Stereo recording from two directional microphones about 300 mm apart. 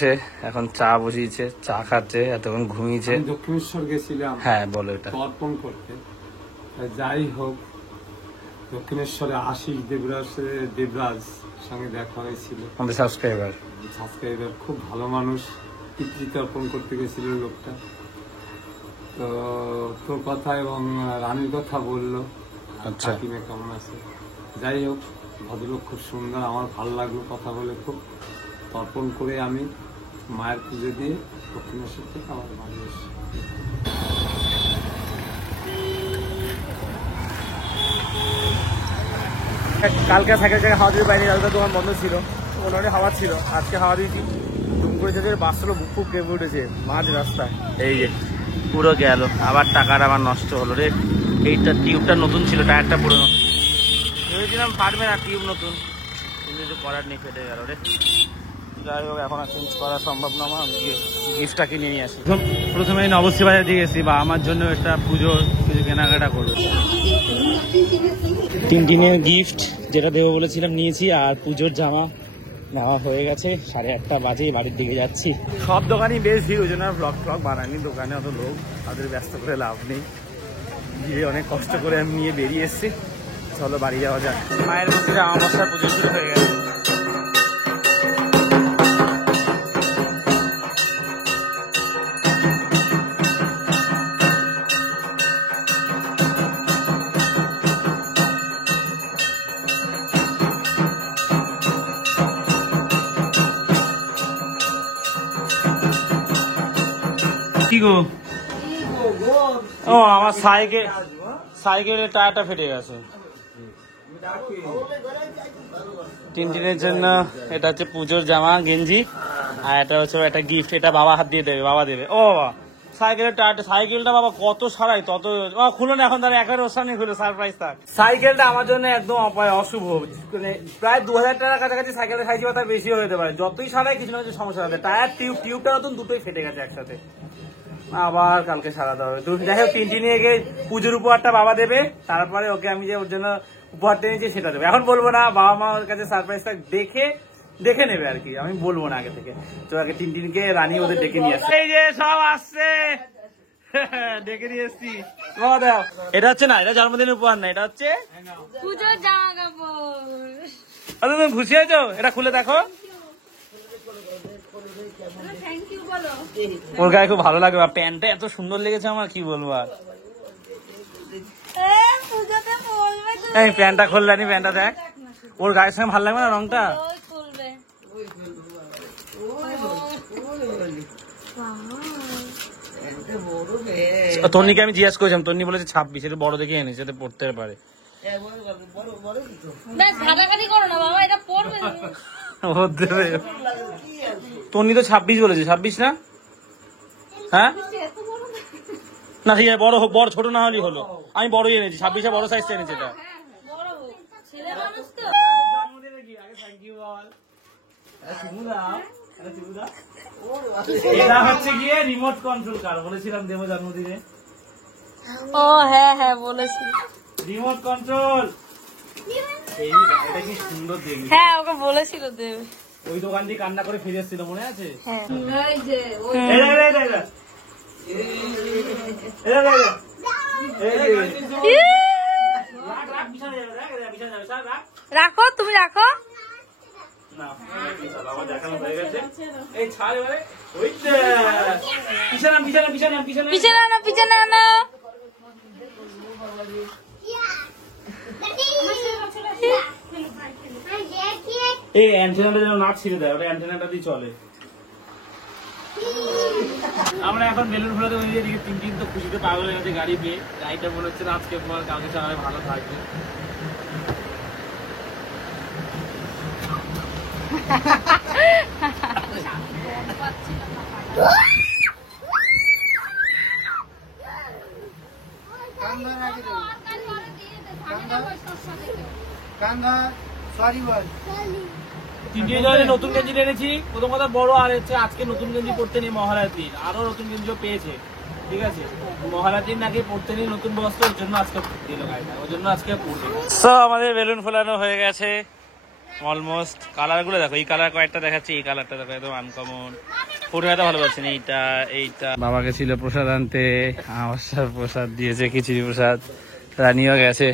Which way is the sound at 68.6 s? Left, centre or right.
Centre.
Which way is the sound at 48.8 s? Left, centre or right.
Centre.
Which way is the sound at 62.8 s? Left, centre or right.
Centre.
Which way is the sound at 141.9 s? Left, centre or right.
Centre.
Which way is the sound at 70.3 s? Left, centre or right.
Centre.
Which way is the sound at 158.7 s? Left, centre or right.
Right.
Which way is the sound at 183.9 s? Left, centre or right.
Right.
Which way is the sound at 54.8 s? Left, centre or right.
Centre.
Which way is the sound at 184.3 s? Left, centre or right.
Centre.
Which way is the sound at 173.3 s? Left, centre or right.
Centre.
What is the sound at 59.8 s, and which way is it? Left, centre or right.
Speech, centre.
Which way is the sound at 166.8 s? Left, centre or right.
Centre.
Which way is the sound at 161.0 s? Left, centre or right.
Centre.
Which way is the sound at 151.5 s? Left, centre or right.
Centre.